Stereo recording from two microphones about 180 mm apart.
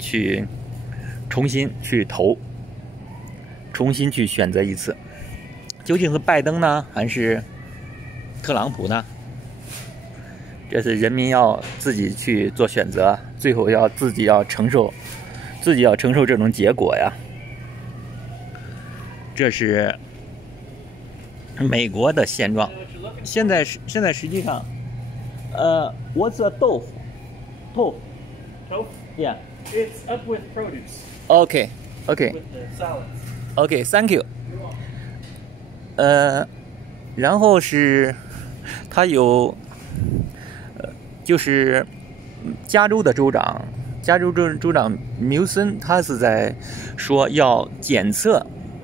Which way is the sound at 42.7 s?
25° right (ahead or behind).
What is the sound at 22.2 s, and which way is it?
Speech, 10° right (ahead or behind).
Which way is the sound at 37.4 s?
35° right (ahead or behind).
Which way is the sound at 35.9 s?
25° right (ahead or behind).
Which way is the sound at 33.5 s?
45° right (ahead or behind).